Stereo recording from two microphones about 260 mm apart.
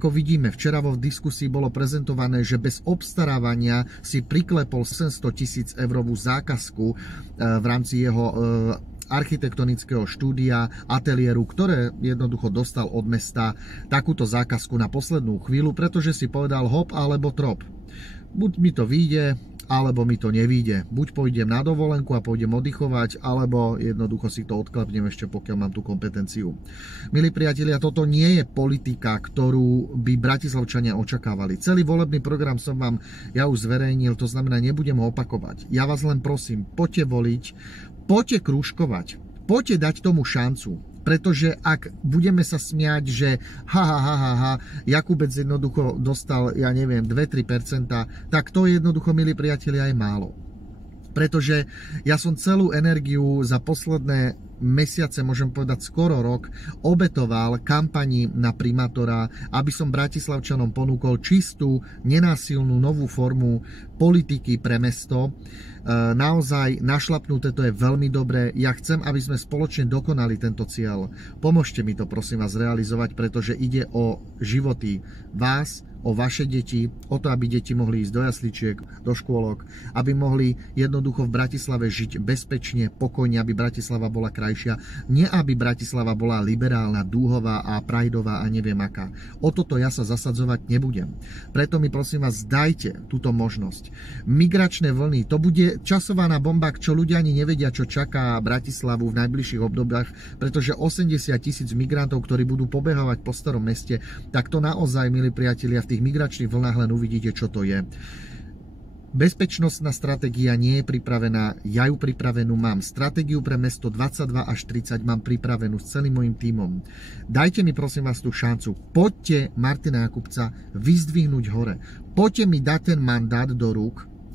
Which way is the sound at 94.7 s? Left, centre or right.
Centre.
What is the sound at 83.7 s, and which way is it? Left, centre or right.
Speech, centre.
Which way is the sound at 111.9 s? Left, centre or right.
Centre.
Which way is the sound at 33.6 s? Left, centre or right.
Centre.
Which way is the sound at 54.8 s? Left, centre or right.
Centre.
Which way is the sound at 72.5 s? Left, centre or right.
Centre.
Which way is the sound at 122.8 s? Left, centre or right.
Centre.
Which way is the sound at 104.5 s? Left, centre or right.
Centre.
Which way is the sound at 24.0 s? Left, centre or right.
Centre.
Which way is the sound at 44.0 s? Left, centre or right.
Centre.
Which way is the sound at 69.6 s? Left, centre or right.
Centre.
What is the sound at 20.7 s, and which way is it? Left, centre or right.
Speech, centre.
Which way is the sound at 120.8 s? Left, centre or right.
Centre.